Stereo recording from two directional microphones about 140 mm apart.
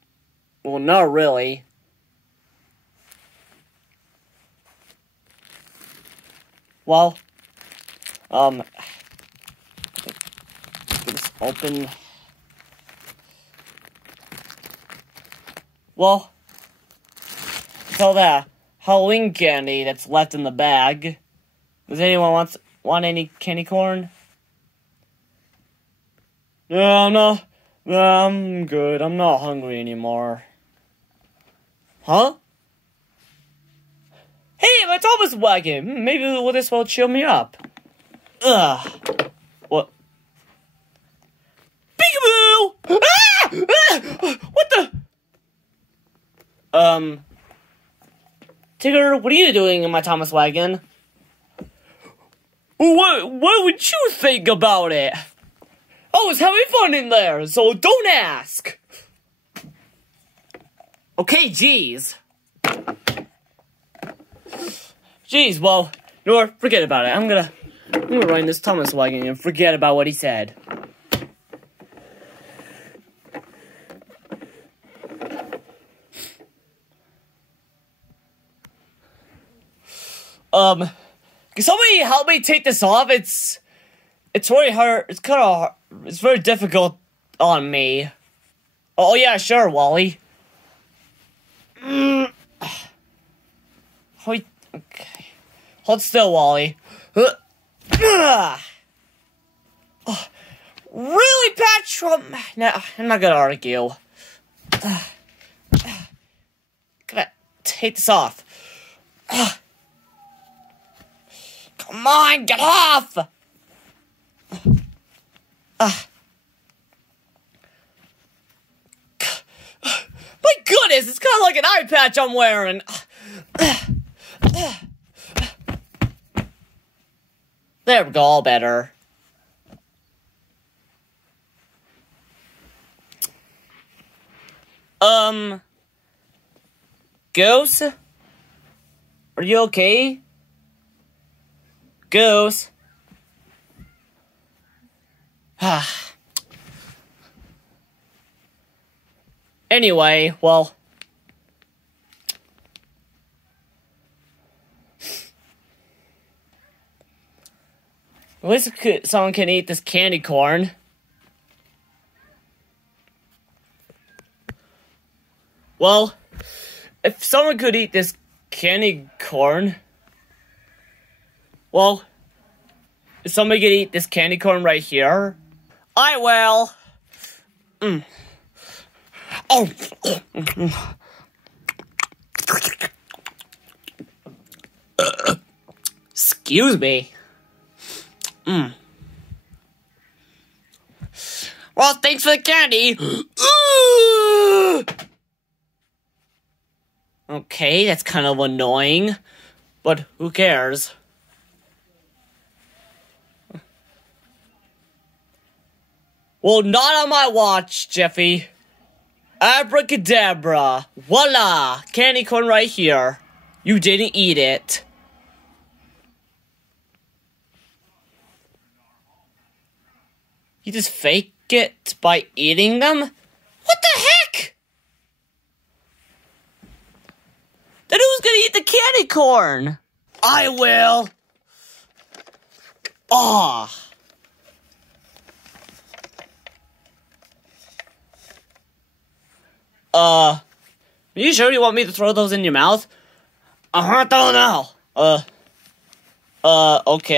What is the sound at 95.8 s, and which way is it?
Speech, 5° right (ahead or behind).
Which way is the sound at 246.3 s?
10° left (ahead or behind).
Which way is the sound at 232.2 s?
20° right (ahead or behind).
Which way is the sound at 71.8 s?
Centre (ahead or behind).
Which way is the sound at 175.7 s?
15° left (ahead or behind).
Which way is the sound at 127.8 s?
5° left (ahead or behind).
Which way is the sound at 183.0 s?
5° left (ahead or behind).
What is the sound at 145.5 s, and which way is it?
Sigh, centre (ahead or behind).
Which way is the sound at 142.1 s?
10° left (ahead or behind).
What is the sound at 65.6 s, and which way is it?
Speech, 10° right (ahead or behind).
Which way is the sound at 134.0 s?
55° right (ahead or behind).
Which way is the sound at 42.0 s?
Centre (ahead or behind).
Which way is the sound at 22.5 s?
10° right (ahead or behind).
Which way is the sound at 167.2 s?
Centre (ahead or behind).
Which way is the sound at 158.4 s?
10° right (ahead or behind).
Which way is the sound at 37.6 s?
25° right (ahead or behind).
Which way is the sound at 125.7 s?
35° right (ahead or behind).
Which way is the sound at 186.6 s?
35° left (ahead or behind).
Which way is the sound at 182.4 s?
20° left (ahead or behind).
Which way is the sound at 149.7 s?
10° right (ahead or behind).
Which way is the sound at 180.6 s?
30° left (ahead or behind).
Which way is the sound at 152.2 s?
15° right (ahead or behind).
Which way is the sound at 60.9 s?
20° right (ahead or behind).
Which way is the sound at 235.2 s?
15° left (ahead or behind).